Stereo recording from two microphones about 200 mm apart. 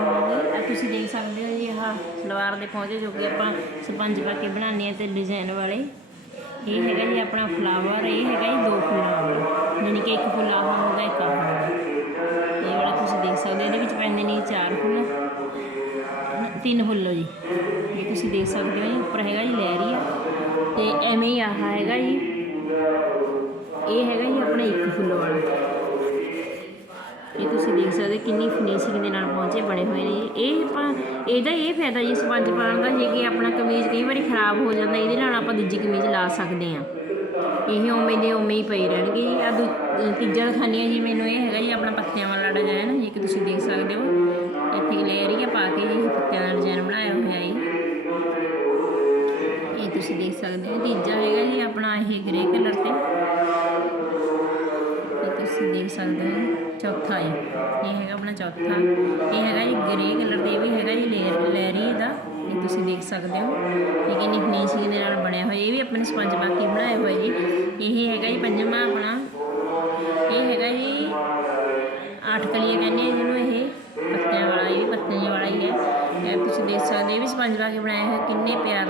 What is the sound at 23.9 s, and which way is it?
A woman's voice, 10° left (ahead or behind).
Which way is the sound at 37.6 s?
5° left (ahead or behind).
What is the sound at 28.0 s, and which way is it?
Speech, 5° left (ahead or behind).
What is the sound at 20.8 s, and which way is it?
Music, 25° right (ahead or behind).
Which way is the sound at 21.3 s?
5° right (ahead or behind).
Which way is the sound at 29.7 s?
5° left (ahead or behind).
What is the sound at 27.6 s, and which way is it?
Speech, 25° left (ahead or behind).